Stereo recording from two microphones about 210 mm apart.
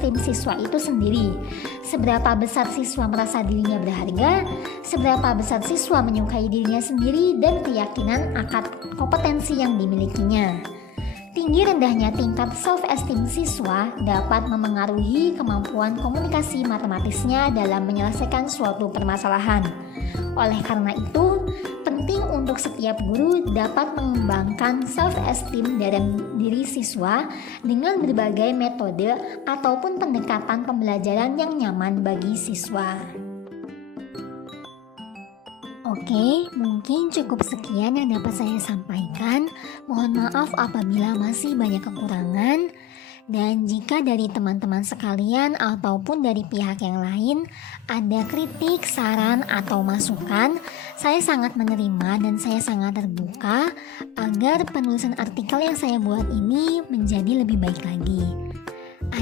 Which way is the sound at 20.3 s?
50° left (ahead or behind).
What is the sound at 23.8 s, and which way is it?
A woman's voice, 50° left (ahead or behind).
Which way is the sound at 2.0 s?
50° left (ahead or behind).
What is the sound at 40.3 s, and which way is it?
A woman's voice, 50° left (ahead or behind).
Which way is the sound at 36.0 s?
55° left (ahead or behind).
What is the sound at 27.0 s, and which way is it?
A woman's voice, 50° left (ahead or behind).